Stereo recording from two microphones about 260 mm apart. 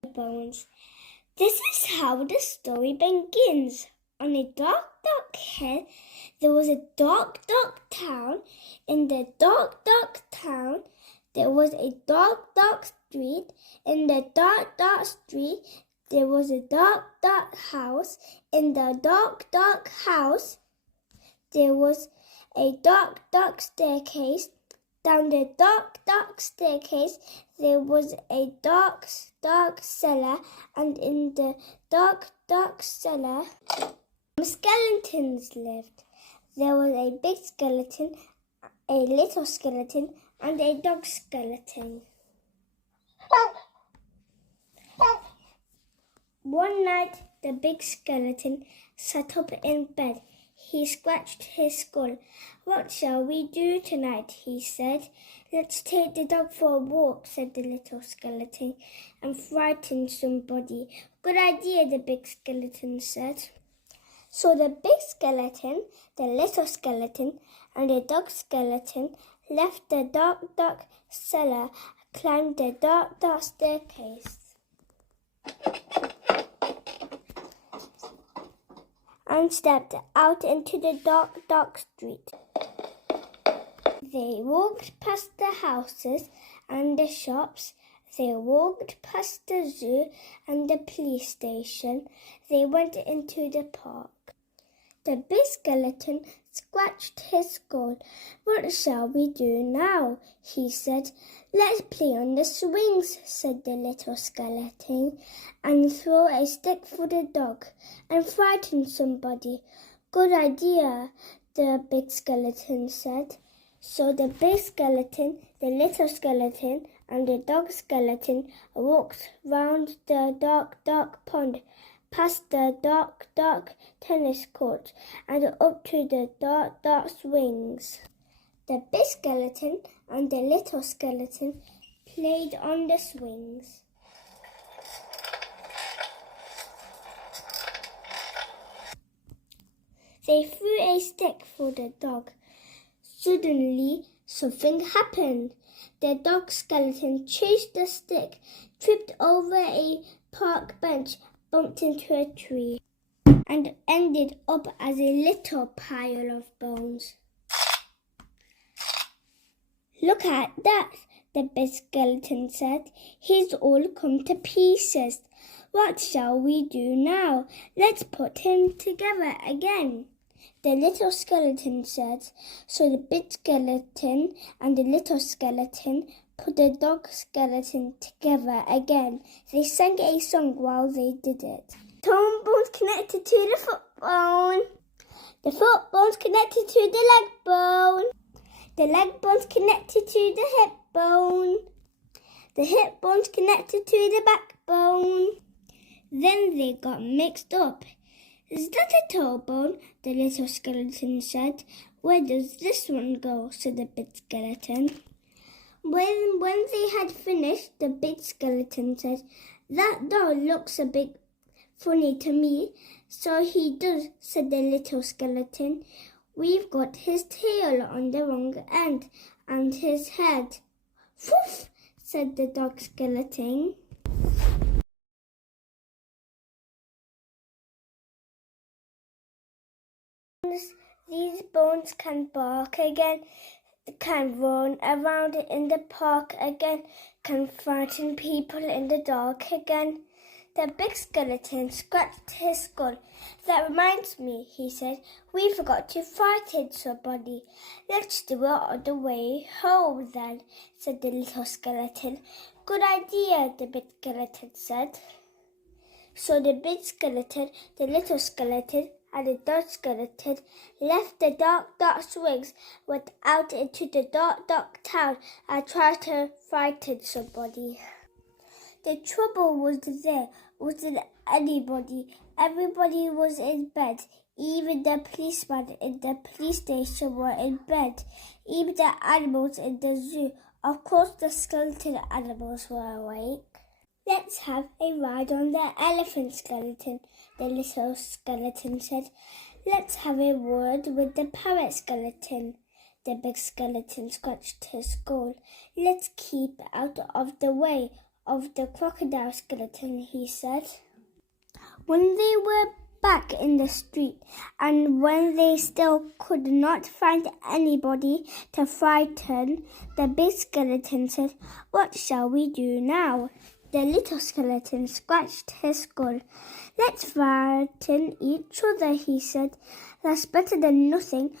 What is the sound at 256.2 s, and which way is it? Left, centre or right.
A child's voice, centre.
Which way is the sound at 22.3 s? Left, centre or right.
Left.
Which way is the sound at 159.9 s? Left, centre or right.
Left.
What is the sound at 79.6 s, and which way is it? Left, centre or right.
Speech, left.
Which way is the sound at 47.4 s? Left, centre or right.
Left.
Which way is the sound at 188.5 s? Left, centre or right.
Left.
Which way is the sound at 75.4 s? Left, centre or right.
Centre.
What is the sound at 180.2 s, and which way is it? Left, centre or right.
Speech, left.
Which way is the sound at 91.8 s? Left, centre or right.
Left.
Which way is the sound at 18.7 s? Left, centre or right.
Left.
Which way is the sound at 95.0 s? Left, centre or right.
Left.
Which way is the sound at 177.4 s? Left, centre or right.
Centre.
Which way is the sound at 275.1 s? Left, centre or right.
Left.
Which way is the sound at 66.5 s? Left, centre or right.
Left.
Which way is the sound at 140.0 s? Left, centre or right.
Left.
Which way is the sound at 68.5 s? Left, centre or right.
Left.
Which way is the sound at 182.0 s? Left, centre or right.
Centre.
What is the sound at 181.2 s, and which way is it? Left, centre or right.
A child's voice, left.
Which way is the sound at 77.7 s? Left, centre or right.
Centre.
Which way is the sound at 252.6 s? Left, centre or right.
Centre.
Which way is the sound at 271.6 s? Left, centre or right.
Centre.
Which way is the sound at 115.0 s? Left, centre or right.
Left.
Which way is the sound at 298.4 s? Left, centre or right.
Left.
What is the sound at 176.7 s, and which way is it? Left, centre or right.
Speech, left.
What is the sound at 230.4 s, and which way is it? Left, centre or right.
A child's voice, centre.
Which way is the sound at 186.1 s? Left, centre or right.
Centre.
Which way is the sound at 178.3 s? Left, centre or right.
Left.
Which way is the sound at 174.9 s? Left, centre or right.
Left.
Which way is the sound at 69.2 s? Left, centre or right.
Left.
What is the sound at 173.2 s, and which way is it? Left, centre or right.
A woman's voice, centre.